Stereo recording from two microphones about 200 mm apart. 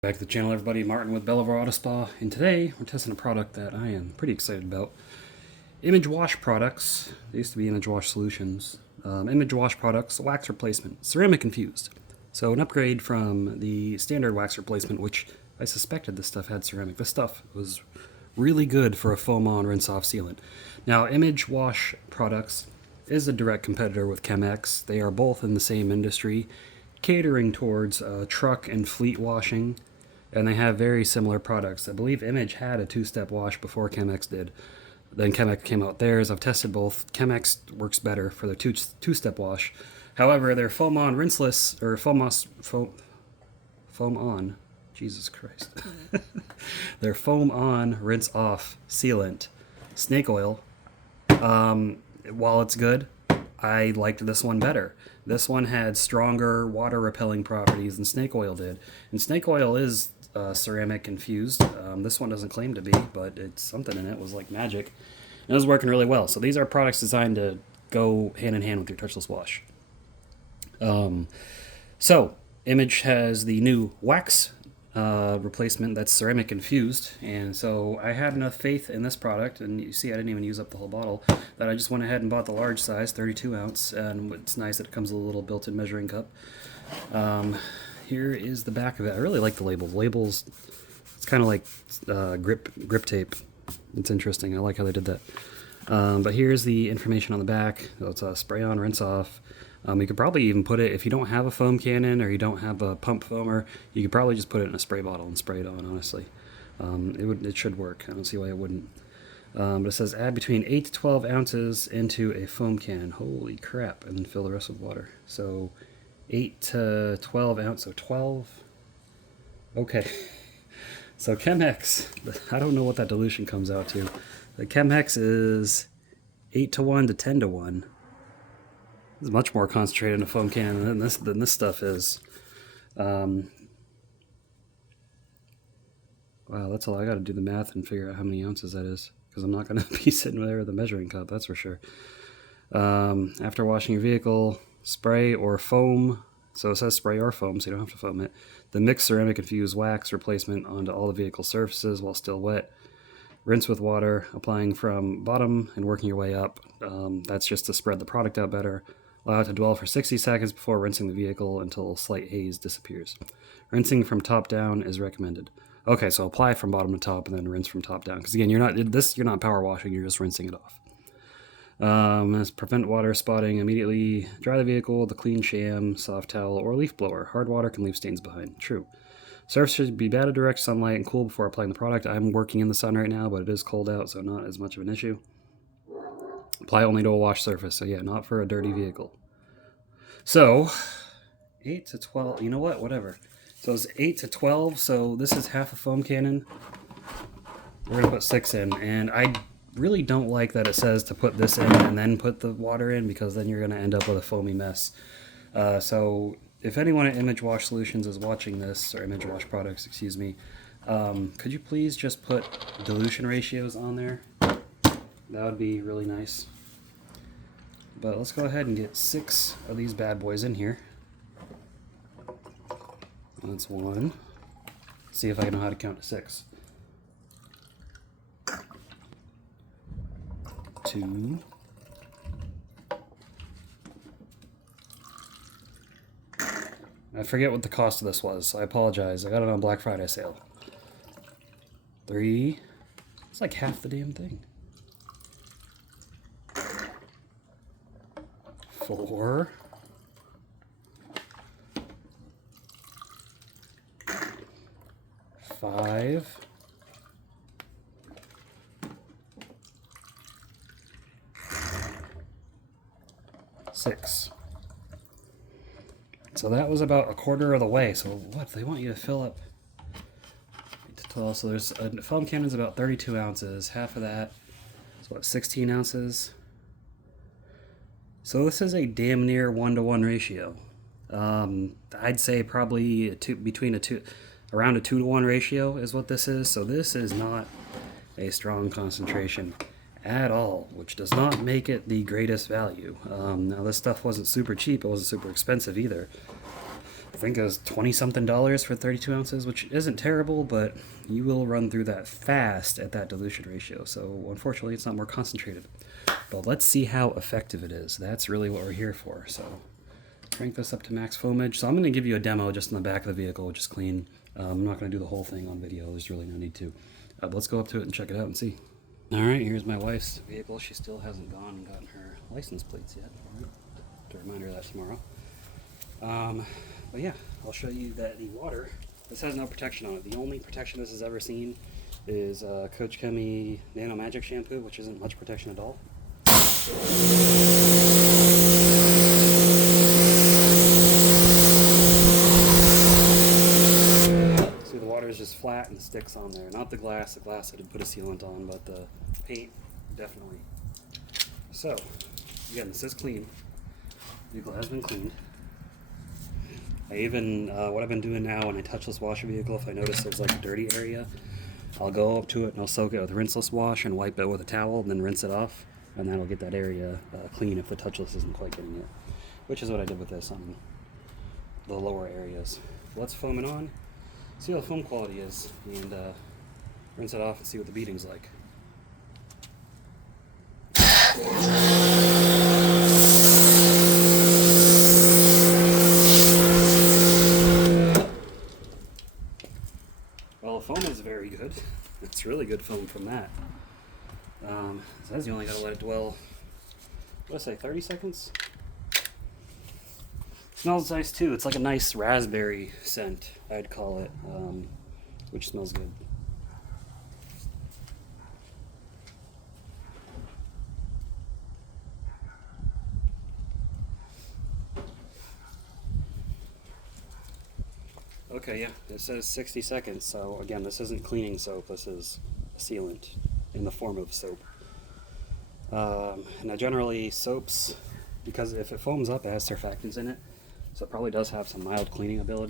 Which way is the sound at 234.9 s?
15° right (ahead or behind).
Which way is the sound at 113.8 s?
60° right (ahead or behind).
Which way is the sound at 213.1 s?
65° right (ahead or behind).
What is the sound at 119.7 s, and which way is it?
Speech, 55° right (ahead or behind).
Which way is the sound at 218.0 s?
65° right (ahead or behind).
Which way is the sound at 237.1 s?
60° right (ahead or behind).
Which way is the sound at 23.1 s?
65° right (ahead or behind).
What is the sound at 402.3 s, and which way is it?
Speech, 50° right (ahead or behind).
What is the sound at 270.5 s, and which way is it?
Filing, 25° right (ahead or behind).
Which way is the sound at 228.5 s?
15° right (ahead or behind).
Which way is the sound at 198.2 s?
60° right (ahead or behind).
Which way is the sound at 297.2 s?
65° right (ahead or behind).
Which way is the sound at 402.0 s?
25° right (ahead or behind).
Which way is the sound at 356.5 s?
45° right (ahead or behind).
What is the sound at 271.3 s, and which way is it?
Speech, 55° right (ahead or behind).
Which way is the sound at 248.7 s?
60° right (ahead or behind).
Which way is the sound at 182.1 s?
65° right (ahead or behind).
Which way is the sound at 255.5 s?
60° right (ahead or behind).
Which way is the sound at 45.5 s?
65° right (ahead or behind).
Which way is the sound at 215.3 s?
60° right (ahead or behind).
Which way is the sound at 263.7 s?
60° right (ahead or behind).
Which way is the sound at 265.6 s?
60° right (ahead or behind).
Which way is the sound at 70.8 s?
40° right (ahead or behind).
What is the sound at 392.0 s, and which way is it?
Speech, 50° right (ahead or behind).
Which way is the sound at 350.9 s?
60° right (ahead or behind).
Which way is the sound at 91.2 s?
65° right (ahead or behind).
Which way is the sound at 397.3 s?
40° right (ahead or behind).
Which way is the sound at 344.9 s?
45° right (ahead or behind).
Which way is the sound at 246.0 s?
15° right (ahead or behind).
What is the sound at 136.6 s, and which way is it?
Speech, 60° right (ahead or behind).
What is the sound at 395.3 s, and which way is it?
Speech, 60° right (ahead or behind).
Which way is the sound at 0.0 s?
50° right (ahead or behind).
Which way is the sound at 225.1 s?
60° right (ahead or behind).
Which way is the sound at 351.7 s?
25° right (ahead or behind).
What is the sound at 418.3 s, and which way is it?
Speech, 55° right (ahead or behind).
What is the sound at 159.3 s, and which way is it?
Speech, 60° right (ahead or behind).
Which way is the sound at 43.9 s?
65° right (ahead or behind).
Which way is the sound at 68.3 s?
40° right (ahead or behind).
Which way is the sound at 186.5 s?
60° right (ahead or behind).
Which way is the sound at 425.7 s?
35° right (ahead or behind).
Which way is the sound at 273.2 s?
55° right (ahead or behind).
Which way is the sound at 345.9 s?
45° right (ahead or behind).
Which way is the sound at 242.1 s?
60° right (ahead or behind).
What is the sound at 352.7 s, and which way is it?
Speech, 60° right (ahead or behind).